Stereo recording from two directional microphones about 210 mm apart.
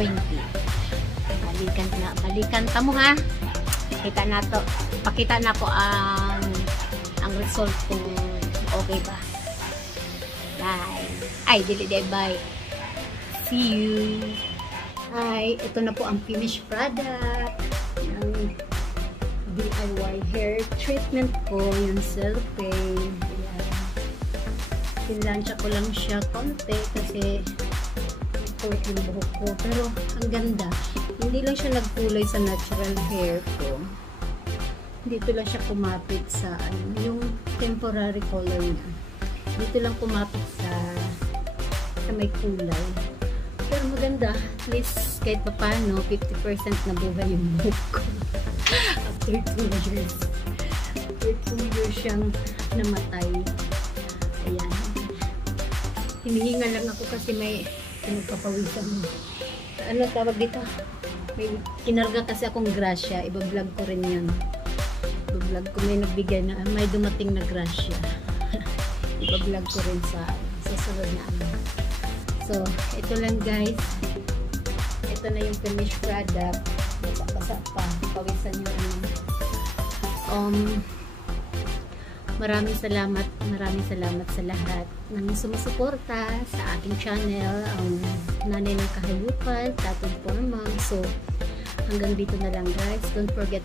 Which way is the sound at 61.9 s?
Centre (ahead or behind).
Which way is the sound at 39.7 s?
15° right (ahead or behind).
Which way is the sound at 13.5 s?
10° right (ahead or behind).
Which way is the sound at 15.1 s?
5° right (ahead or behind).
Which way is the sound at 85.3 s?
Centre (ahead or behind).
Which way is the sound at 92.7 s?
Centre (ahead or behind).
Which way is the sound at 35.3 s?
10° right (ahead or behind).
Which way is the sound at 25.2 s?
Centre (ahead or behind).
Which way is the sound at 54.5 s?
Centre (ahead or behind).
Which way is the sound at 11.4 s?
5° right (ahead or behind).